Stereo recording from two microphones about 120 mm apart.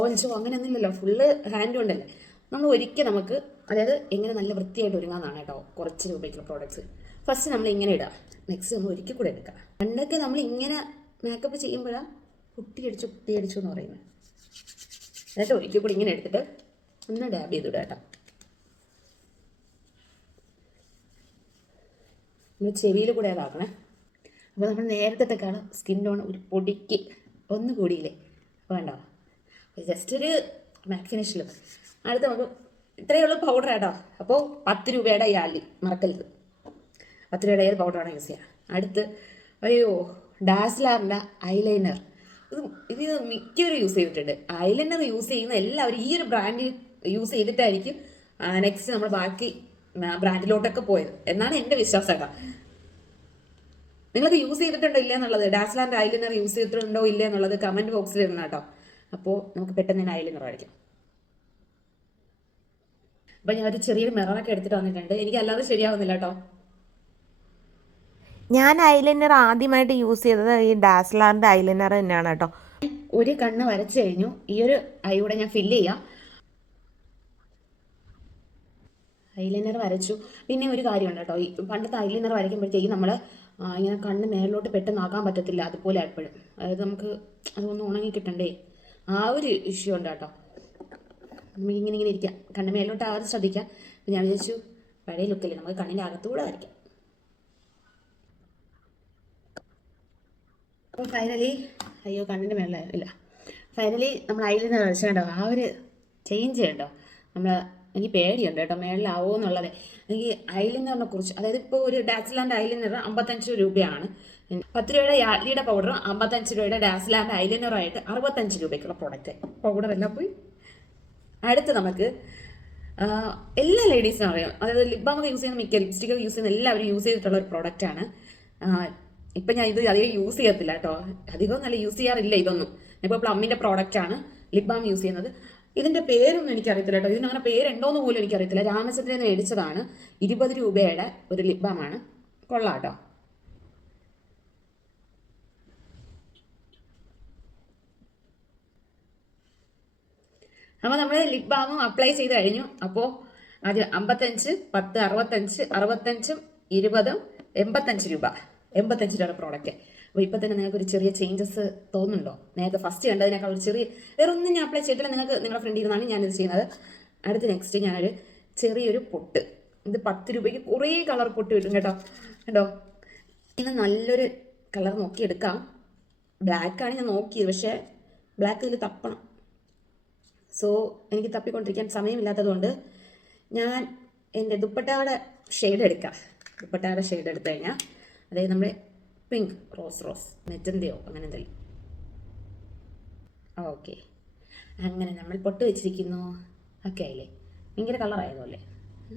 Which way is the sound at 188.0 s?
20° left (ahead or behind).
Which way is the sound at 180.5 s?
20° left (ahead or behind).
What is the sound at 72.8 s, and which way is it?
A woman's voice, 15° left (ahead or behind).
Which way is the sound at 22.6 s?
25° left (ahead or behind).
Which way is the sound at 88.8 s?
20° left (ahead or behind).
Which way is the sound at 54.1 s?
20° left (ahead or behind).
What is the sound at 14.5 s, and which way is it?
Rub, centre (ahead or behind).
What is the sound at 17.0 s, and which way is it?
Speech, 20° left (ahead or behind).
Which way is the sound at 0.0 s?
20° left (ahead or behind).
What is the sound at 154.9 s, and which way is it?
A woman's voice, 15° left (ahead or behind).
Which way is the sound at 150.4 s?
15° left (ahead or behind).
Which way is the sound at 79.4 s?
15° left (ahead or behind).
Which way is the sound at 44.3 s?
15° left (ahead or behind).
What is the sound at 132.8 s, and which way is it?
A woman's voice, 15° left (ahead or behind).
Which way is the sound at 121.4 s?
25° left (ahead or behind).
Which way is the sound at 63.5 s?
15° left (ahead or behind).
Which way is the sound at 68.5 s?
25° right (ahead or behind).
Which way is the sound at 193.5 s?
10° left (ahead or behind).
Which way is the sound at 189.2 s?
15° left (ahead or behind).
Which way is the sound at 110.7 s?
20° left (ahead or behind).